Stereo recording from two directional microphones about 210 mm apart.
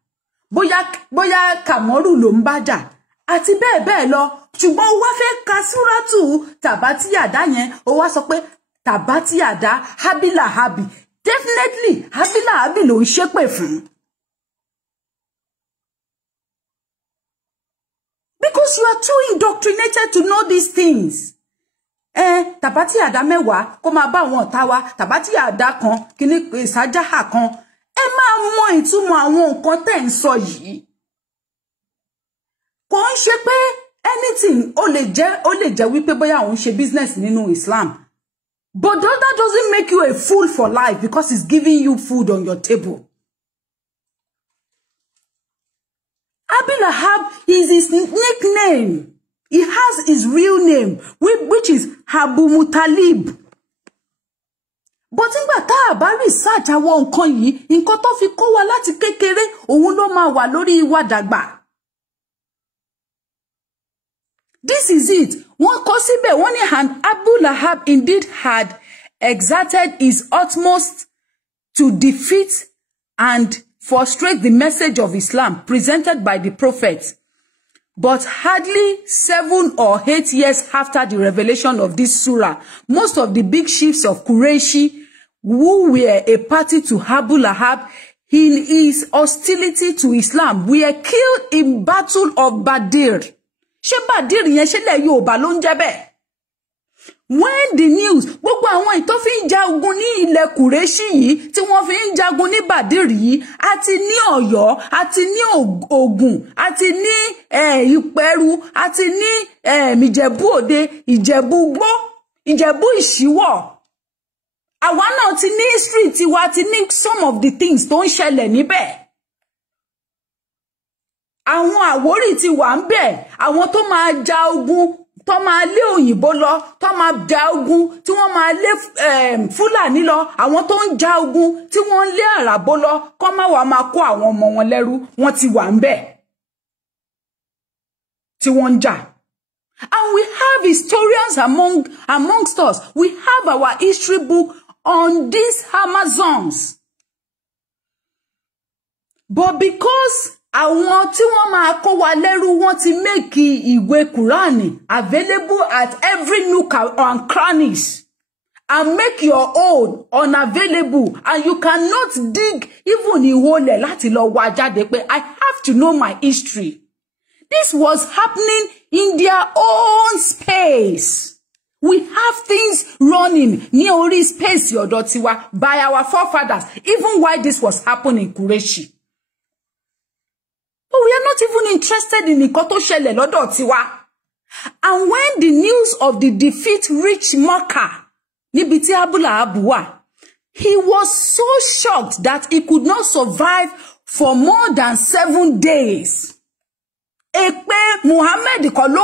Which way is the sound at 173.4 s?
5° left (ahead or behind).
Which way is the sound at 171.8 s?
5° left (ahead or behind).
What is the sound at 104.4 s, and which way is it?
A woman's voice, centre (ahead or behind).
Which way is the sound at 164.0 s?
Centre (ahead or behind).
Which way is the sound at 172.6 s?
15° left (ahead or behind).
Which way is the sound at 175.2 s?
5° left (ahead or behind).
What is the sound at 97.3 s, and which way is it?
A woman's voice, 10° left (ahead or behind).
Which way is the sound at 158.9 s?
15° left (ahead or behind).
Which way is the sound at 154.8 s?
10° left (ahead or behind).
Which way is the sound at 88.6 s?
15° left (ahead or behind).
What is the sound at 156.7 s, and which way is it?
Speech, centre (ahead or behind).